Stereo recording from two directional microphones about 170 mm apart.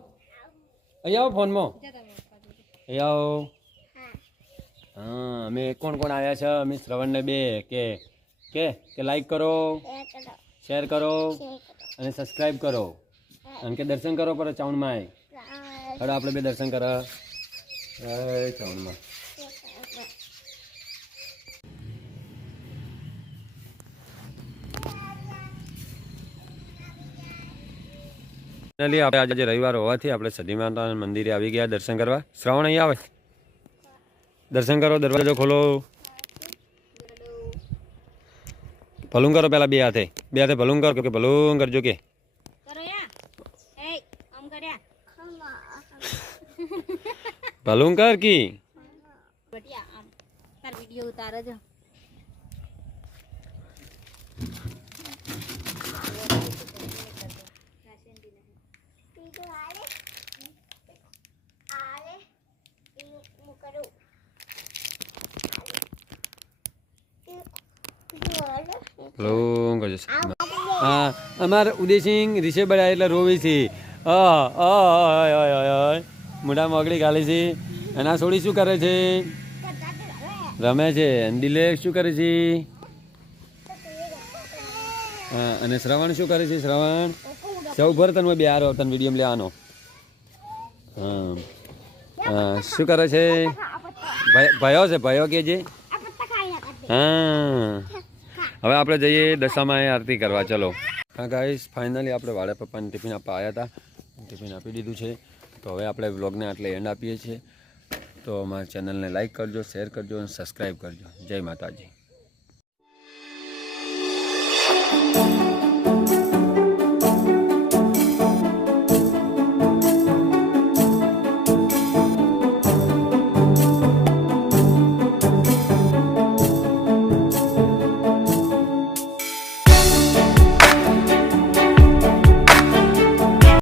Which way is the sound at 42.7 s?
35° left (ahead or behind).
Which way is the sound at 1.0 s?
25° right (ahead or behind).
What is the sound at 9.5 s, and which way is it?
Speech, 5° left (ahead or behind).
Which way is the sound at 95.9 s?
35° left (ahead or behind).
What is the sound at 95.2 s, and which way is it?
Speech, 15° right (ahead or behind).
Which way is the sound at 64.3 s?
70° right (ahead or behind).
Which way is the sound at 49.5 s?
30° left (ahead or behind).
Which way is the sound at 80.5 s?
Centre (ahead or behind).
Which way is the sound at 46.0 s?
10° left (ahead or behind).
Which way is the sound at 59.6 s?
75° right (ahead or behind).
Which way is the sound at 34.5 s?
15° right (ahead or behind).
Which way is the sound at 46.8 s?
40° left (ahead or behind).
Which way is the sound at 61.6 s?
50° right (ahead or behind).